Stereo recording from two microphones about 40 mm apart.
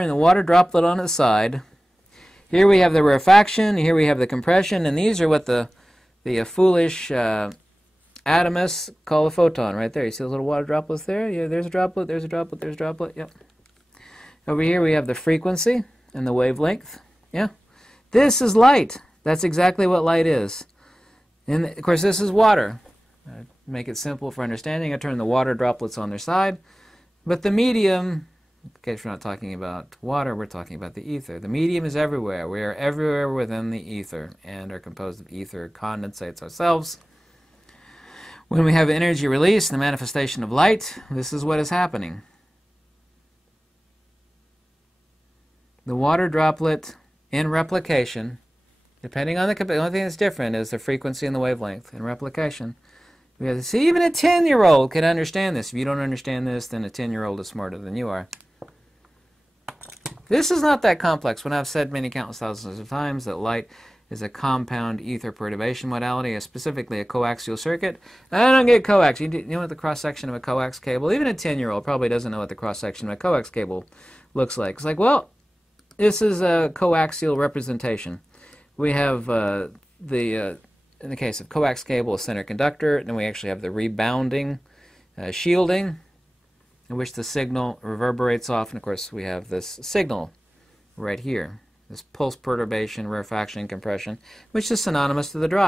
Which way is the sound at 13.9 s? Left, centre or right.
Centre.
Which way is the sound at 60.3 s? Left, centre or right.
Centre.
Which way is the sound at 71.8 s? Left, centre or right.
Centre.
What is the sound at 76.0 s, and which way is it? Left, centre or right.
Speech, left.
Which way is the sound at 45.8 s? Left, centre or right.
Centre.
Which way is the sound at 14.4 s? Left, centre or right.
Left.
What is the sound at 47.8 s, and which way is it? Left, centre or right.
Speech, centre.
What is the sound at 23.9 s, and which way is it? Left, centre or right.
Speech, centre.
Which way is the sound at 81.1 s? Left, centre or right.
Centre.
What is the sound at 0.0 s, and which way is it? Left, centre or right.
Speech, centre.